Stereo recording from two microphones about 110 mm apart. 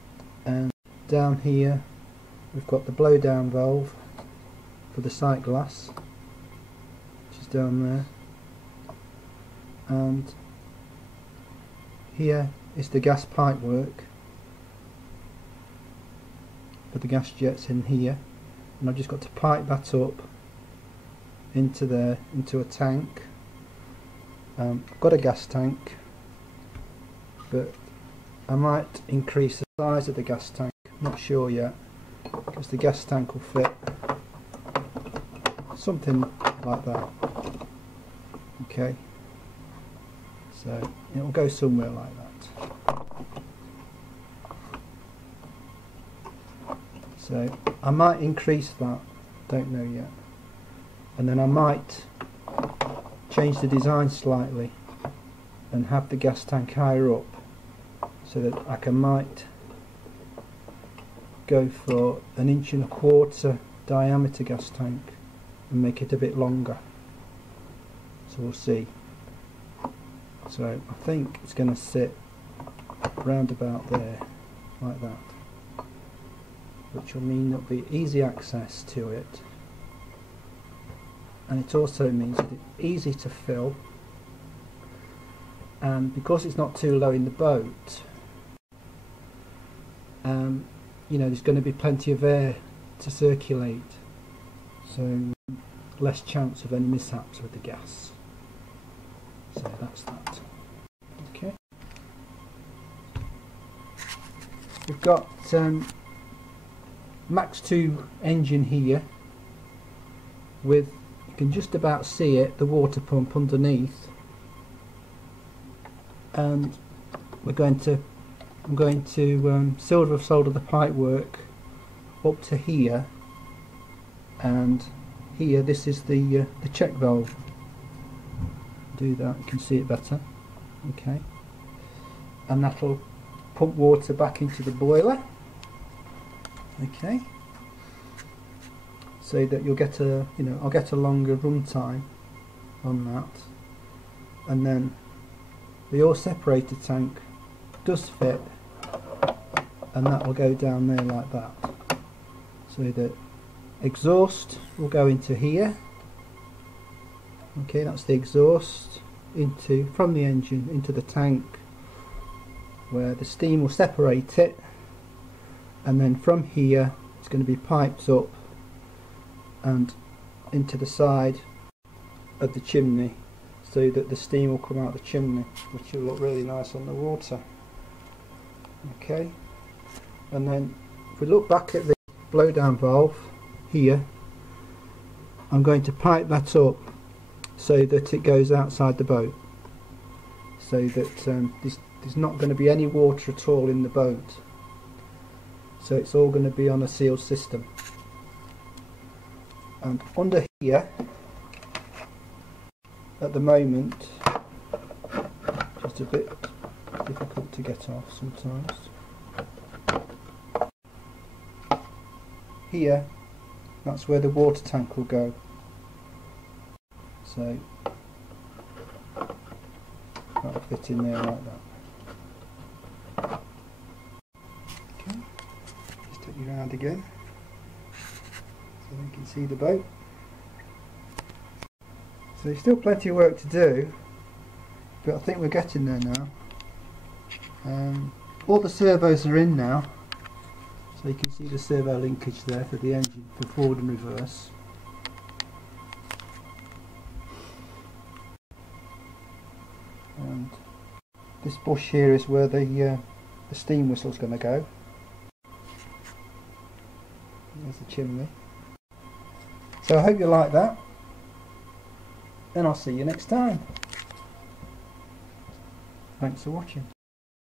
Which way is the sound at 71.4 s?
10° right (ahead or behind).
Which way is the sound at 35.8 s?
10° right (ahead or behind).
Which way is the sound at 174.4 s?
Centre (ahead or behind).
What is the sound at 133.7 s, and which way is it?
Speech, 5° right (ahead or behind).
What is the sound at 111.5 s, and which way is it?
Speech, 10° right (ahead or behind).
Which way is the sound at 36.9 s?
15° left (ahead or behind).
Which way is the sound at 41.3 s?
10° right (ahead or behind).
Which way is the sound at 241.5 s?
Centre (ahead or behind).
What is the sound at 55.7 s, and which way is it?
Speech, 10° right (ahead or behind).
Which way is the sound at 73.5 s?
10° left (ahead or behind).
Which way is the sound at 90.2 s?
5° right (ahead or behind).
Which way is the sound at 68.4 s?
10° right (ahead or behind).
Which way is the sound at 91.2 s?
10° right (ahead or behind).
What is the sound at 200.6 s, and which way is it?
Speech, 10° right (ahead or behind).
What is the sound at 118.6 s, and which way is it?
Speech, 10° left (ahead or behind).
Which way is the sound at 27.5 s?
10° right (ahead or behind).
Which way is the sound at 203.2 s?
10° right (ahead or behind).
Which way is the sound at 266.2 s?
5° left (ahead or behind).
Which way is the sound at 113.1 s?
20° right (ahead or behind).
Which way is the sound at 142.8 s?
5° left (ahead or behind).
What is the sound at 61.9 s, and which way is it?
Speech, 5° left (ahead or behind).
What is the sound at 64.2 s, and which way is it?
Speech, 10° right (ahead or behind).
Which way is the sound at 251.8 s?
10° right (ahead or behind).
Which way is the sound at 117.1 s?
5° left (ahead or behind).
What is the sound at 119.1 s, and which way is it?
Speech, 5° right (ahead or behind).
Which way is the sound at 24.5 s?
5° left (ahead or behind).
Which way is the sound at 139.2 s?
10° right (ahead or behind).